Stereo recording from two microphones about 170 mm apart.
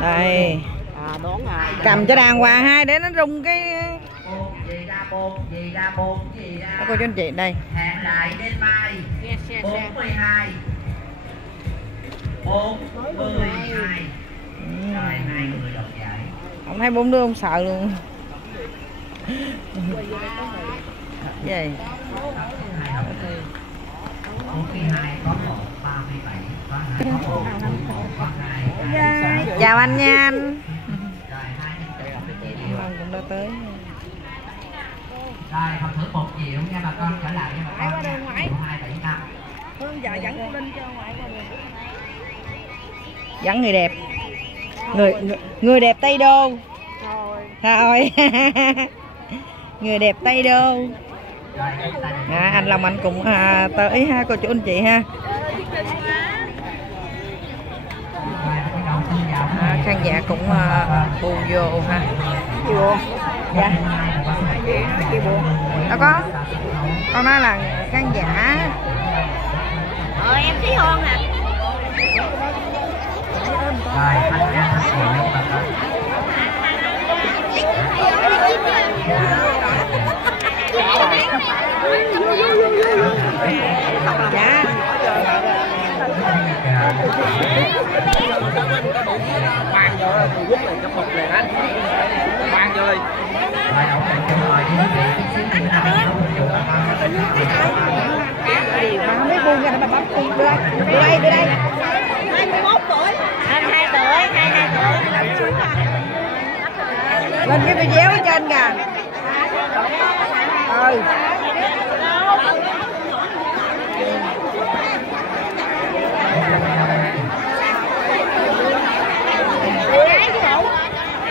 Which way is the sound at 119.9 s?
35° left (ahead or behind).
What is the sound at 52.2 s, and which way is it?
Speech, 40° right (ahead or behind).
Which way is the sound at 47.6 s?
50° right (ahead or behind).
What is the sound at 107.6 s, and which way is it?
Chatter, 30° right (ahead or behind).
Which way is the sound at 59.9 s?
20° right (ahead or behind).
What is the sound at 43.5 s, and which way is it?
Speech, 35° right (ahead or behind).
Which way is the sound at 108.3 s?
30° right (ahead or behind).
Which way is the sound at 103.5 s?
50° right (ahead or behind).